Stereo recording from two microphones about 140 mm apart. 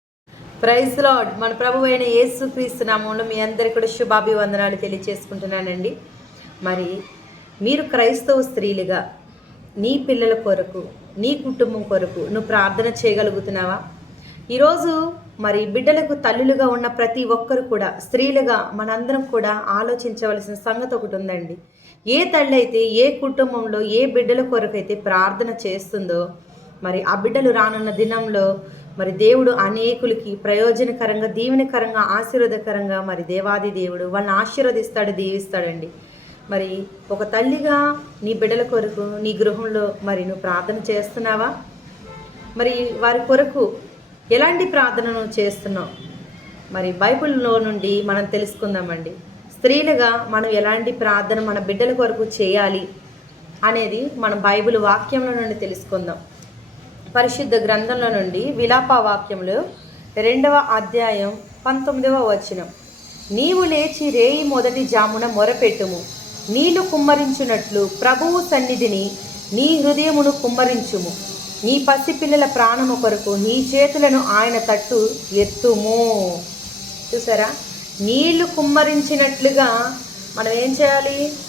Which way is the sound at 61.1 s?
20° right (ahead or behind).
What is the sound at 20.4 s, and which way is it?
A woman's voice, 20° right (ahead or behind).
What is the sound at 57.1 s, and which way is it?
A woman's voice, 20° right (ahead or behind).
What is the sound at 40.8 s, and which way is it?
A woman's voice, 20° right (ahead or behind).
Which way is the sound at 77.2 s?
25° right (ahead or behind).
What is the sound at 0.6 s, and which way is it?
A woman's voice, 15° right (ahead or behind).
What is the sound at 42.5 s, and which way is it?
A woman's voice, 20° right (ahead or behind).